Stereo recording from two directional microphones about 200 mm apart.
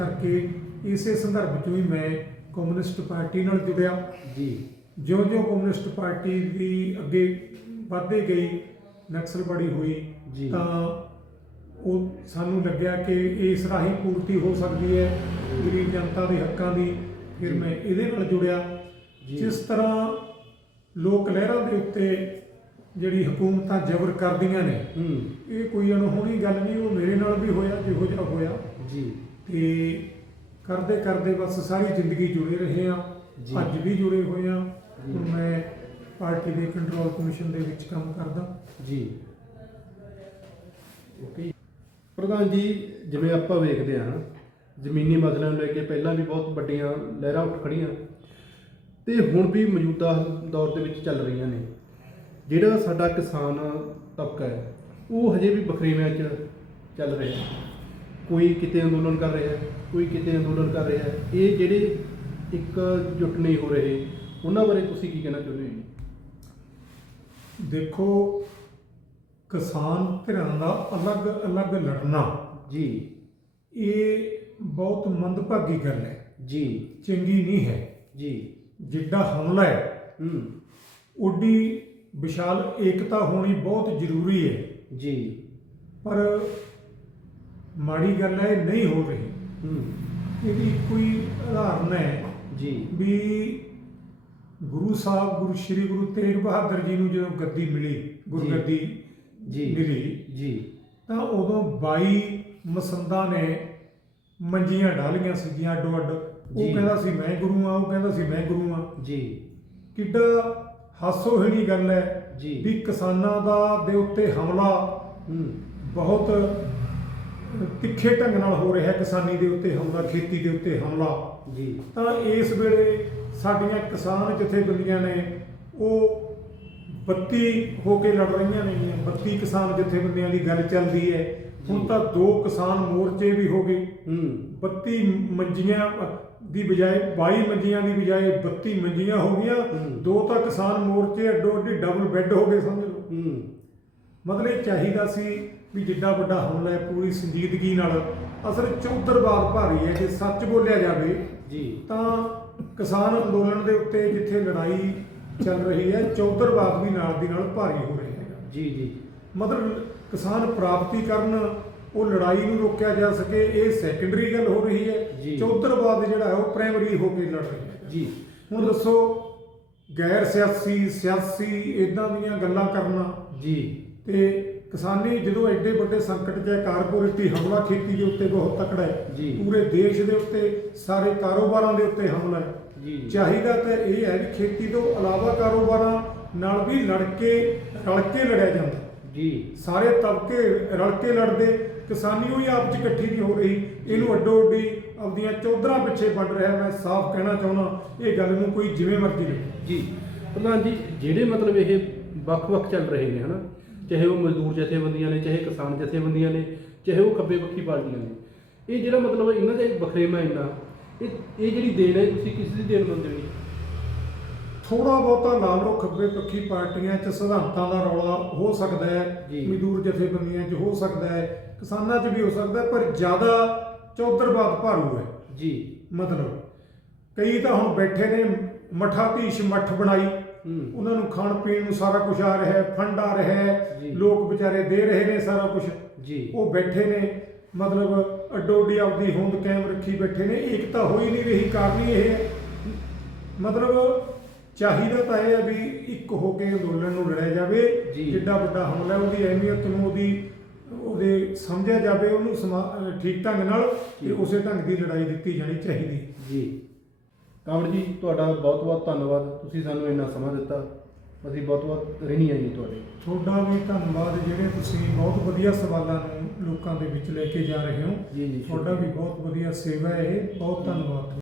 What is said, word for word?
ਕਰਕੇ ਇਸੇ ਸੰਦਰਭ 'ਚ ਵੀ ਮੈਂ ਕਮਿਊਨਿਸਟ ਪਾਰਟੀ ਨਾਲ ਜੁੜਿਆ ਜੀ। ਜਿਉਂ-ਜਿਉਂ ਕਮਿਊਨਿਸਟ ਪਾਰਟੀ ਦੀ ਅੱਗੇ ਵੱਧਦੀ ਗਈ, ਨਕਸਲਬਾੜੀ ਹੋਈ ਤਾਂ ਉਹ ਸਾਨੂੰ ਲੱਗਿਆ ਕਿ ਇਸ ਰਾਹੀਂ ਪੂਰਤੀ ਹੋ ਸਕਦੀ ਹੈ ਗਰੀਬ ਜਨਤਾ ਦੇ ਹੱਕਾਂ ਦੀ। ਫਿਰ ਮੈਂ ਇਹਦੇ ਨਾਲ ਜੁੜਿਆ। ਜਿਸ ਤਰ੍ਹਾਂ ਲੋਕ ਲਹਿਰਾਂ ਦੇ ਉੱਤੇ ਜਿਹੜੀ ਹਕੂਮਤਾਂ ਜ਼ਬਰ ਕਰਦੀਆਂ ਨੇ, ਇਹ ਕੋਈ ਅਣਹੋਣੀ ਗੱਲ ਨਹੀਂ। ਉਹ ਮੇਰੇ ਨਾਲ ਵੀ ਹੋਇਆ ਜਿਹੋ ਜਿਹਾ ਹੋਇਆ ਜੀ। ਤੇ ਕਰਦੇ ਕਰਦੇ ਬਸ ਸਾਰੀ ਜ਼ਿੰਦਗੀ ਜੁੜੇ ਰਹੇ ਹਾਂ, ਅੱਜ ਵੀ ਜੁੜੇ ਹੋਏ ਹਾਂ। ਹੁਣ ਮੈਂ ਪਾਰਟੀ ਦੇ ਕੰਟਰੋਲ ਕਮਿਸ਼ਨ ਦੇ ਵਿੱਚ ਕੰਮ ਕਰਦਾ ਜੀ। ਓਕੇ ਪ੍ਰਧਾਨ ਜੀ, ਜਿਵੇਂ ਆਪਾਂ ਵੇਖਦੇ ਹਾਂ ਜ਼ਮੀਨੀ ਮਸਲਿਆਂ ਨੂੰ ਲੈ ਕੇ ਪਹਿਲਾਂ ਵੀ ਬਹੁਤ ਵੱਡੀਆਂ ਲਹਿਰਾਂ ਉੱਠ ਖੜੀਆਂ ਤੇ ਹੁਣ ਵੀ ਮੌਜੂਦਾ ਦੌਰ ਦੇ ਵਿੱਚ ਚੱਲ ਰਹੀਆਂ ਨੇ। ਜਿਹੜਾ ਸਾਡਾ ਕਿਸਾਨ ਤਬਕਾ ਹੈ ਉਹ ਹਜੇ ਵੀ ਬਖਰੇਵਿਆਂ 'ਚ ਚੱਲ ਰਿਹਾ। ਕੋਈ ਕਿਤੇ ਅੰਦੋਲਨ ਕਰ ਰਿਹਾ, ਕੋਈ ਕਿਤੇ ਅੰਦੋਲਨ ਕਰ ਰਿਹਾ। ਇਹ ਜਿਹੜੇ ਇੱਕ ਜੁੱਟ ਨਹੀਂ ਹੋ ਰਹੇ, ਉਹਨਾਂ ਬਾਰੇ ਤੁਸੀਂ ਕੀ ਕਹਿਣਾ ਚਾਹੁੰਦੇ ਹੋ? ਦੇਖੋ, ਕਿਸਾਨ ਧਿਰਾਂ ਦਾ ਅਲੱਗ ਅਲੱਗ ਲੜਨਾ ਜੀ, ਇਹ ਬਹੁਤ ਮੰਦਭਾਗੀ ਗੱਲ ਹੈ ਜੀ, ਚੰਗੀ ਨਹੀਂ ਹੈ ਜੀ। ਜਿੱਡਾ ਹਮਲਾ ਹੈ ਓਡੀ ਵਿਸ਼ਾਲ ਏਕਤਾ ਹੋਣੀ ਬਹੁਤ ਜ਼ਰੂਰੀ ਹੈ ਜੀ। ਪਰ ਮਾੜੀ ਗੱਲ ਹੈ ਨਹੀਂ ਹੋ ਰਹੀ। ਇਹਦੀ ਕੋਈ ਉਦਾਹਰਨ ਹੈ ਜੀ ਵੀ ਗੁਰੂ ਸਾਹਿਬ ਗੁਰੂ ਸ਼੍ਰੀ ਗੁਰੂ ਤੇਗ ਬਹਾਦਰ ਜੀ ਨੂੰ ਜਦੋਂ ਗੱਦੀ ਮਿਲੀ, ਗੁਰਗੱਦੀ ਜੀ ਮਿਲੀ ਜੀ, ਤਾਂ ਉਦੋਂ ਬਾਈ ਮਸੰਦਾਂ ਨੇ ਮੰਜੀਆਂ ਡਾਲੀਆਂ ਸੀਗੀਆਂ ਅੱਡੋ ਅੱਡ। ਉਹ ਕਹਿੰਦਾ ਸੀ ਮੈਂ ਗੁਰੂ ਆ, ਉਹ ਕਹਿੰਦਾ ਸੀ ਮੈਂ ਗੁਰੂ ਆ ਜੀ। ਕਿੱਡਾ ਹਾਸੋਹੀਣੀ ਗੱਲ ਹੈ ਵੀ ਕਿਸਾਨਾਂ ਦਾ ਦੇ ਉੱਤੇ ਹਮਲਾ ਬਹੁਤ ਤਿੱਖੇ ਢੰਗ ਨਾਲ ਹੋ ਰਿਹਾ, ਕਿਸਾਨੀ ਦੇ ਉੱਤੇ ਹਮਲਾ, ਖੇਤੀ ਦੇ ਉੱਤੇ ਹਮਲਾ ਜੀ। ਤਾਂ ਇਸ ਵੇਲੇ ਸਾਡੀਆਂ ਕਿਸਾਨ ਜਥੇਬੰਦੀਆਂ ਨੇ ਉਹ ਬੱਤੀ ਹੋ ਕੇ ਲੜ ਰਹੀਆਂ ਨੇ। ਬੱਤੀ ਕਿਸਾਨ ਜਥੇਬੰਦੀਆਂ ਦੀ ਗੱਲ ਚੱਲਦੀ ਹੈ। ਹੁਣ ਤਾਂ ਦੋ ਕਿਸਾਨ ਮੋਰਚੇ ਵੀ ਹੋ ਗਏ। ਬੱਤੀ ਮੰਜੀਆਂ ਦੀ ਬਜਾਏ ਬਾਈ ਮੰਜੀਆਂ ਦੀ ਬਜਾਏ ਬੱਤੀ ਮੰਜੀਆਂ ਹੋ ਗਈਆਂ। ਦੋ ਤਾਂ ਕਿਸਾਨ ਮੋਰਚੇ ਅੱਡੋ ਅੱਡੀ ਡਬਲ ਬੈੱਡ ਹੋ ਗਏ, ਸਮਝ ਲਓ। ਮਤਲਬ ਚਾਹੀਦਾ ਸੀ ਵੀ ਜਿੱਡਾ ਵੱਡਾ ਹਮਲਾ ਹੈ ਪੂਰੀ ਸੰਜੀਦਗੀ ਨਾਲ, ਅਸਲ ਚੌਧਰਵਾਦ ਭਾਰੀ ਹੈ। ਜੇ ਸੱਚ ਬੋਲਿਆ ਜਾਵੇ ਜੀ ਤਾਂ ਕਿਸਾਨ ਅੰਦੋਲਨ ਦੇ ਉੱਤੇ ਜਿੱਥੇ ਲੜਾਈ ਚੱਲ ਰਹੀ ਹੈ, ਚੌਧਰਵਾਦ ਵੀ ਨਾਲ ਦੀ ਨਾਲ ਭਾਰੀ ਹੋ ਰਿਹਾ ਹੈ ਜੀ ਜੀ। ਮਤਲਬ ਕਿਸਾਨ ਪ੍ਰਾਪਤੀ ਕਰਨ, ਉਹ ਲੜਾਈ ਨੂੰ ਰੋਕਿਆ ਜਾ ਸਕੇ, ਇਹ ਸੈਕੰਡਰੀ ਗੱਲ ਹੋ ਰਹੀ ਹੈ। ਚੌਧਰਵਾਦ ਜਿਹੜਾ ਹੈ ਉਹ ਪ੍ਰਾਇਮਰੀ ਹੋ ਕੇ ਲੜ ਰਿਹਾ ਹੈ ਜੀ। ਹੁਣ ਦੱਸੋ, ਗੈਰ ਸਿਆਸੀ ਸਿਆਸੀ ਇੱਦਾਂ ਦੀਆਂ ਗੱਲਾਂ ਕਰਨਾ ਜੀ। ਤੇ ਕਿਸਾਨੀ ਜਦੋਂ ਐਡੇ ਵੱਡੇ ਸੰਕਟ 'ਚ ਹੈ, ਕਾਰਪੋਰੇਟੀ ਹਮਲਾ ਖੇਤੀ ਦੇ ਉੱਤੇ ਬਹੁਤ ਤਕੜਾ ਹੈ ਜੀ। ਪੂਰੇ ਦੇਸ਼ ਦੇ ਉੱਤੇ ਸਾਰੇ ਕਾਰੋਬਾਰਾਂ ਦੇ ਉੱਤੇ ਹਮਲਾ ਹੈ ਜੀ। ਚਾਹੀਦਾ ਤਾਂ ਇਹ ਹੈ ਵੀ ਖੇਤੀ ਤੋਂ ਇਲਾਵਾ ਕਾਰੋਬਾਰਾਂ ਨਾਲ ਵੀ ਲੜ ਕੇ ਰਲ ਕੇ ਲੜਿਆ ਜਾਂਦਾ ਜੀ। ਸਾਰੇ ਤਬਕੇ ਰਲ ਕੇ ਲੜਦੇ, ਕਿਸਾਨੀ ਹੋਈ ਆਪ 'ਚ ਇਕੱਠੀ ਨਹੀਂ ਹੋ ਰਹੀ। ਇਹਨੂੰ ਅੱਡੋ ਅੱਡੀ ਆਪਦੀਆਂ ਚੌਧਰਾਂ ਪਿੱਛੇ ਵੰਡ ਰਿਹਾ। ਮੈਂ ਸਾਫ਼ ਕਹਿਣਾ ਚਾਹੁੰਦਾ, ਇਹ ਗੱਲ ਨੂੰ ਕੋਈ ਜਿਵੇਂ ਮਰਜ਼ੀ ਲੈ ਜੀ। ਪ੍ਰਧਾਨ ਜੀ, ਜਿਹੜੇ ਮਤਲਬ ਇਹ ਵੱਖ-ਵੱਖ ਚੱਲ ਰਹੇ ਨੇ ਹੈ ਨਾ, ਚਾਹੇ ਉਹ ਮਜ਼ਦੂਰ ਜਥੇਬੰਦੀਆਂ ਨੇ, ਚਾਹੇ ਕਿਸਾਨ ਜਥੇਬੰਦੀਆਂ ਨੇ, ਚਾਹੇ ਉਹ ਖੱਬੇ ਪੱਖੀ ਪਾਰਟੀਆਂ ਨੇ, ਇਹ ਜਿਹੜਾ ਮਤਲਬ ਇਹਨਾਂ ਦਾ ਵਖਰੇਵਾਂ ਇੰਨਾ, ਇਹ ਇਹ ਜਿਹੜੀ ਦੇਣ ਹੈ, ਤੁਸੀਂ ਕਿਸੇ ਦੀ ਦੇਣ ਮੰਨਦੇ ਹੋ? ਥੋੜ੍ਹਾ ਬਹੁਤਾ ਲਾ ਲਓ ਖੱਬੇ ਪੱਖੀ ਪਾਰਟੀਆਂ 'ਚ ਸਿਧਾਂਤਾਂ ਦਾ ਰੌਲਾ ਹੋ ਸਕਦਾ ਹੈ, ਮਜ਼ਦੂਰ ਜਥੇਬੰਦੀਆਂ 'ਚ ਹੋ ਸਕਦਾ ਹੈ, ਕਿਸਾਨਾਂ 'ਚ ਵੀ ਹੋ ਸਕਦਾ, ਪਰ ਜ਼ਿਆਦਾ ਚੌਧਰਵਾਦ ਭਾਰੂ ਹੈ ਜੀ। ਮਤਲਬ ਕਈ ਤਾਂ ਹੁਣ ਬੈਠੇ ਨੇ ਮਠਾ ਧੀਸ਼ ਮੱਠ ਬਣਾਈ, ਉਹਨਾਂ ਨੂੰ ਖਾਣ ਪੀਣ ਨੂੰ ਸਾਰਾ ਕੁਝ ਆ ਰਿਹਾ, ਫੰਡ ਆ ਰਿਹਾ, ਲੋਕ ਵਿਚਾਰੇ ਦੇ ਰਹੇ ਨੇ ਸਾਰਾ ਕੁਝ ਜੀ। ਉਹ ਬੈਠੇ ਨੇ ਮਤਲਬ ਅੱਡੋ ਅੱਡੀ ਆਪਦੀ ਹੋਂਦ ਕਾਇਮ ਰੱਖੀ ਬੈਠੇ ਨੇ। ਏਕਤਾ ਹੋਈ ਨਹੀਂ ਰਹੀ। ਕਾਰਨ ਇਹ ਹੈ, ਮਤਲਬ ਚਾਹੀਦਾ ਤਾਂ ਇਹ ਹੈ ਵੀ ਇੱਕ ਹੋ ਕੇ ਅੰਦੋਲਨ ਨੂੰ ਲੜਿਆ ਜਾਵੇ। ਜਿੱਡਾ ਵੱਡਾ ਹਮਲਾ ਉਹਦੀ ਅਹਿਮੀਅਤ ਨੂੰ ਉਹਦੀ ਉਹਦੇ ਸਮਝਿਆ ਜਾਵੇ, ਉਹਨੂੰ ਸਮਾ ਠੀਕ ਢੰਗ ਨਾਲ ਤੇ ਉਸੇ ਢੰਗ ਦੀ ਲੜਾਈ ਦਿੱਤੀ ਜਾਣੀ ਚਾਹੀਦੀ ਜੀ। ਕਾਮੜ ਜੀ, ਤੁਹਾਡਾ ਬਹੁਤ ਬਹੁਤ ਧੰਨਵਾਦ, ਤੁਸੀਂ ਸਾਨੂੰ ਇੰਨਾ ਸਮਾਂ ਦਿੱਤਾ। ਅਸੀਂ ਬਹੁਤ ਬਹੁਤ ਰਹਿਣੀ ਆ ਜੀ ਤੁਹਾਡੇ। ਤੁਹਾਡਾ ਵੀ ਧੰਨਵਾਦ, ਜਿਹੜੇ ਤੁਸੀਂ ਬਹੁਤ ਵਧੀਆ ਸਵਾਲਾਂ ਨੂੰ ਲੋਕਾਂ ਦੇ ਵਿੱਚ ਲੈ ਕੇ ਜਾ ਰਹੇ ਹੋ। ਤੁਹਾਡਾ ਵੀ ਬਹੁਤ ਵਧੀਆ ਸੇਵਾ ਹੈ ਇਹ, ਬਹੁਤ ਧੰਨਵਾਦ।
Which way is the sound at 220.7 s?
15° left (ahead or behind).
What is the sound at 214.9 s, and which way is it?
A man's voice, 15° left (ahead or behind).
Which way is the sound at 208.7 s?
10° right (ahead or behind).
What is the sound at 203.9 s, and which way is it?
A man's voice, 10° right (ahead or behind).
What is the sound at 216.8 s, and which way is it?
A man's voice, 15° left (ahead or behind).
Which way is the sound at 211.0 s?
10° right (ahead or behind).